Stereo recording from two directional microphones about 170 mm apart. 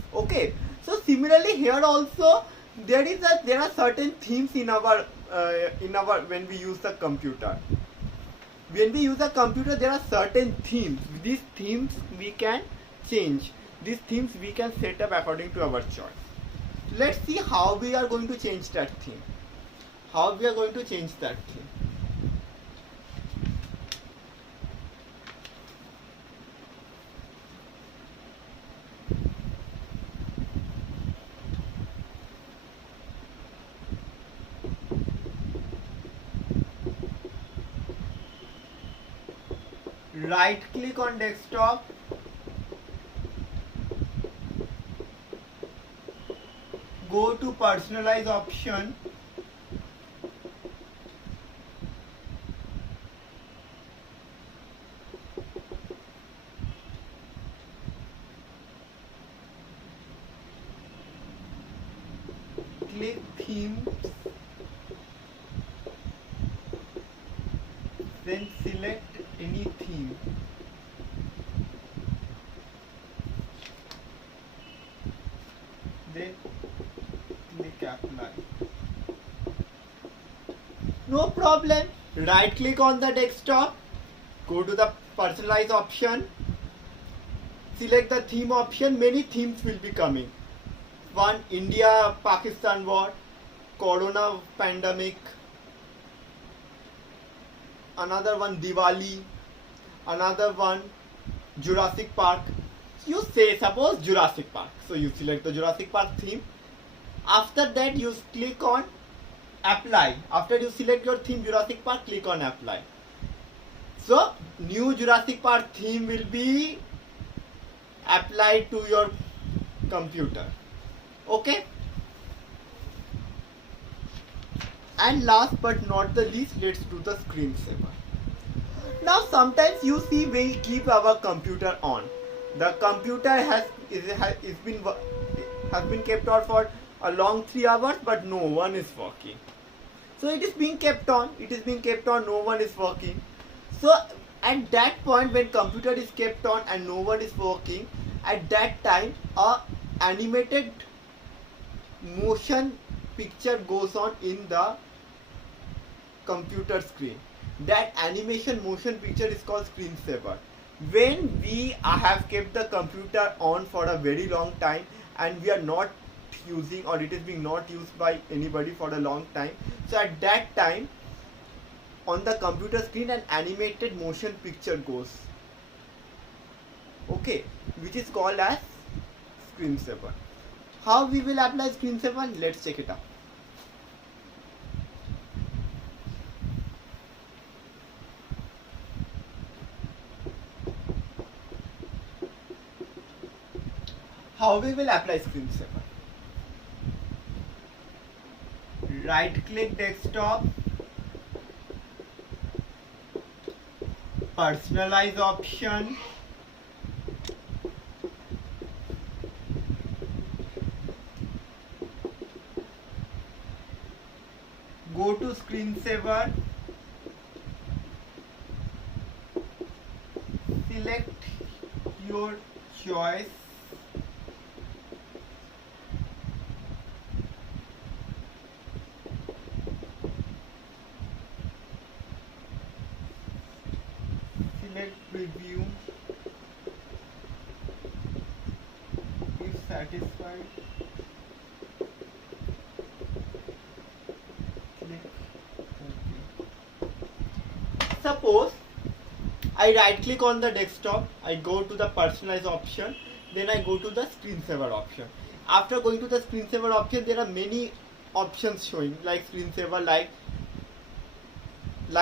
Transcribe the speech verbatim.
Okay, so similarly here also there is a there are certain themes in our uh, in our when we use the computer. When we use a computer, there are certain themes. These themes we can change. These themes we can set up according to our choice. Let's see how we are going to change that theme. How we are going to change that theme. Right click on desktop, go to personalize option, click themes, then select any theme. Then click apply. No problem. Right click on the desktop, go to the personalize option, select the theme option. Many themes will be coming. One, India Pakistan war, Corona pandemic. Another one, Diwali. Another one, Jurassic Park. You say suppose Jurassic Park. So you select the Jurassic Park theme. After that you click on apply. After you select your theme Jurassic Park, click on apply. So new Jurassic Park theme will be applied to your computer. Okay. And last but not the least, let's do the screensaver. Now sometimes you see we keep our computer on. The computer has is has been has been kept on for a long three hours, but no one is working. So it is being kept on. It is being kept on. No one is working. So at that point, when computer is kept on and no one is working, at that time a animated motion picture goes on in the computer screen. That animation motion picture is called screensaver. When we have kept the computer on for a very long time and we are not using, or it is being not used by anybody for a long time, so at that time on the computer screen an animated motion picture goes, okay, which is called as screensaver. How we will apply screensaver? Let's check it out. How we will apply screensaver? Right click desktop, personalize option, go to screensaver, select your choice, select preview, if satisfied, click OK. Suppose I right click on the desktop, I go to the personalize option, then I go to the screensaver option. After going to the screensaver option, there are many options showing like screensaver, like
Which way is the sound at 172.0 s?
15° right (ahead or behind).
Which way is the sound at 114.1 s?
25° right (ahead or behind).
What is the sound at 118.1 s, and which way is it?
Speech, 25° right (ahead or behind).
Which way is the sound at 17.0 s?
20° right (ahead or behind).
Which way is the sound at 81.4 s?
20° right (ahead or behind).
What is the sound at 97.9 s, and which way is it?
Speech, 25° right (ahead or behind).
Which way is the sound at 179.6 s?
15° right (ahead or behind).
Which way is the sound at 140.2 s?
15° right (ahead or behind).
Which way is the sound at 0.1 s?
15° right (ahead or behind).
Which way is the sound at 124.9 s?
20° right (ahead or behind).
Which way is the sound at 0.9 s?
15° right (ahead or behind).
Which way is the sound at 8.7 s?
15° right (ahead or behind).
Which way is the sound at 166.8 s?
15° right (ahead or behind).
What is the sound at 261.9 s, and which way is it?
Speech, 25° right (ahead or behind).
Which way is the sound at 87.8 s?
25° right (ahead or behind).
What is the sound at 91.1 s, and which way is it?
Speech, 25° right (ahead or behind).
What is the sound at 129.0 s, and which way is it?
Speech, 20° right (ahead or behind).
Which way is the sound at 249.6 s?
25° right (ahead or behind).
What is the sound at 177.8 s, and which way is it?
A woman's voice, 15° right (ahead or behind).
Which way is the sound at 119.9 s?
25° right (ahead or behind).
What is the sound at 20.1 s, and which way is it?
Speech, 25° right (ahead or behind).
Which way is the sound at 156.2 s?
25° right (ahead or behind).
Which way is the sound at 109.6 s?
15° right (ahead or behind).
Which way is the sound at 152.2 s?
25° right (ahead or behind).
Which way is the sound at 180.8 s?
20° right (ahead or behind).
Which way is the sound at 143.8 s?
15° right (ahead or behind).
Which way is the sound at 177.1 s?
15° right (ahead or behind).